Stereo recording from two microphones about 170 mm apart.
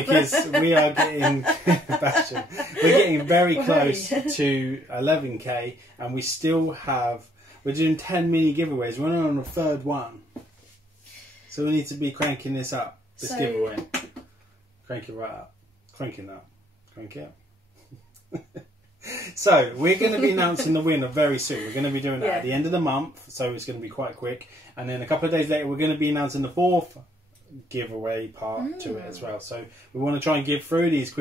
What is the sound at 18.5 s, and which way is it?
Speech, 15° right (ahead or behind).